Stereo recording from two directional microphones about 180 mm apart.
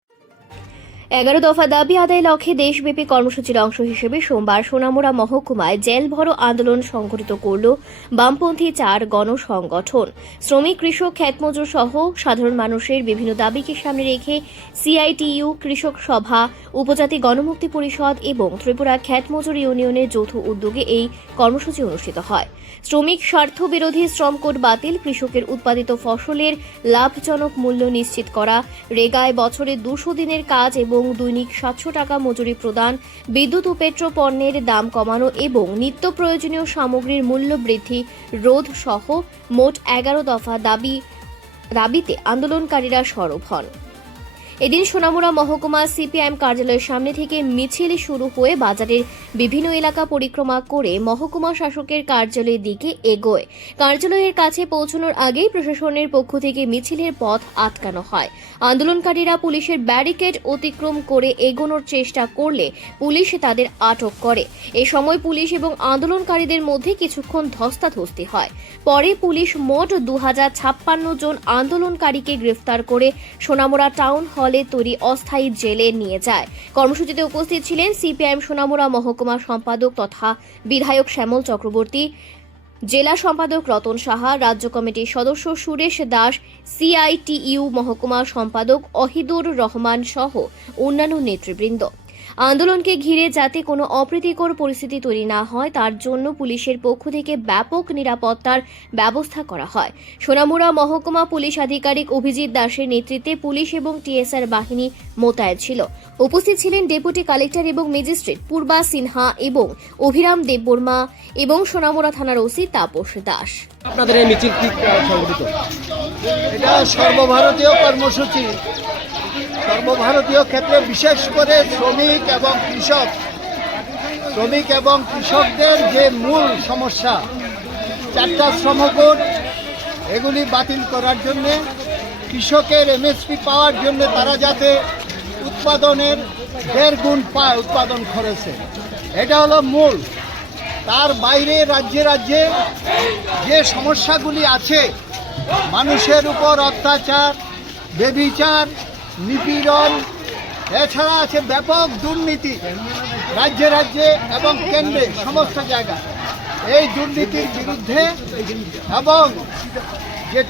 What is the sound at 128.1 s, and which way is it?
Speech, 40° right (ahead or behind).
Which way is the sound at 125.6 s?
35° right (ahead or behind).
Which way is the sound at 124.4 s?
10° right (ahead or behind).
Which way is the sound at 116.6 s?
10° right (ahead or behind).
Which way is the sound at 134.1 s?
40° right (ahead or behind).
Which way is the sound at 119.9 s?
10° right (ahead or behind).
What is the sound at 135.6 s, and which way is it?
Speech, 10° right (ahead or behind).